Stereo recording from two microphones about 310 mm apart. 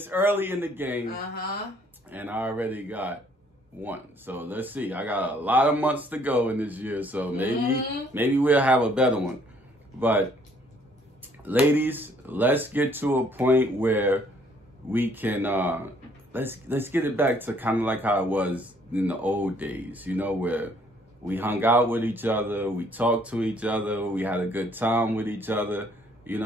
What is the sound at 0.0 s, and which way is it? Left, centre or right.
A man's voice, centre.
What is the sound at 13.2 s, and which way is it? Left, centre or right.
Speech, centre.